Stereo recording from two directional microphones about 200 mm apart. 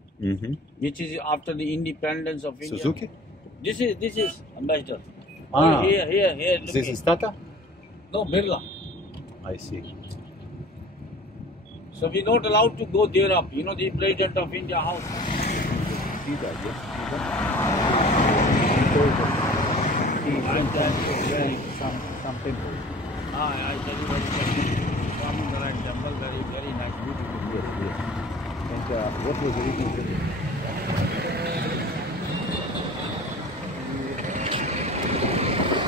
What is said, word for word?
Mm-hmm. Which is after the independence of India. Suzuki? This is this is Ambassador. Ah. Here, here, here. This looking. Is Tata? No, Birla. I see. So we're not allowed to go there up. You know the President of India house. See that, yes. See that. Some, some temple. Ah, I tell you what, Swami Narayan temple, very, very nice, beautiful. Yes, yes. And uh, what was the reason for this?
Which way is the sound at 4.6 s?
55° left (ahead or behind).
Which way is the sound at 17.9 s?
35° left (ahead or behind).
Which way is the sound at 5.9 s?
55° left (ahead or behind).